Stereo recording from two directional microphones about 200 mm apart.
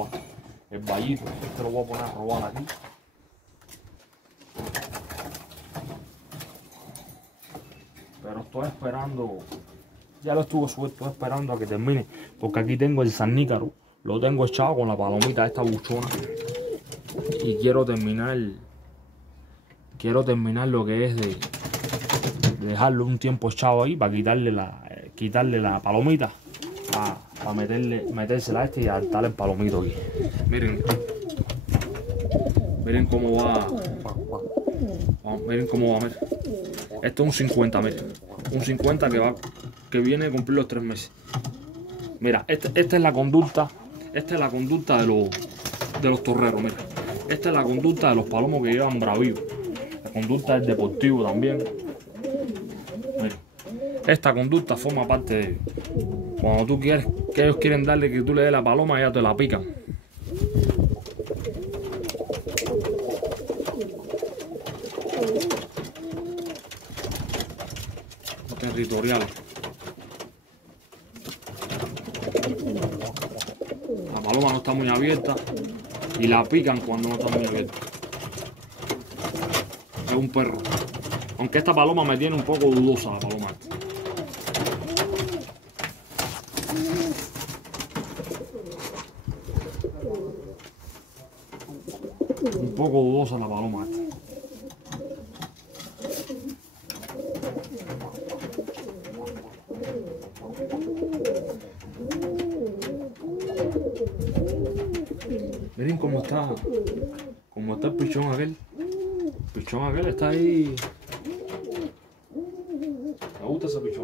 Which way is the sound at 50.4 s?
35° right (ahead or behind).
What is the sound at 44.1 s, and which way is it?
Speech, 55° right (ahead or behind).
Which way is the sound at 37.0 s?
65° right (ahead or behind).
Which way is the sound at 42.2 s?
45° right (ahead or behind).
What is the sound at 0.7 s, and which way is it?
Speech, 30° right (ahead or behind).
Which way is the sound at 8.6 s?
5° right (ahead or behind).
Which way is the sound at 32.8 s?
60° right (ahead or behind).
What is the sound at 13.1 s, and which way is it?
Speech, 10° right (ahead or behind).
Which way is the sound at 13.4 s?
30° right (ahead or behind).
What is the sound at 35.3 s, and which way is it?
Speech, 60° right (ahead or behind).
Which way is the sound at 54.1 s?
65° right (ahead or behind).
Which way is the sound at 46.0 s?
55° right (ahead or behind).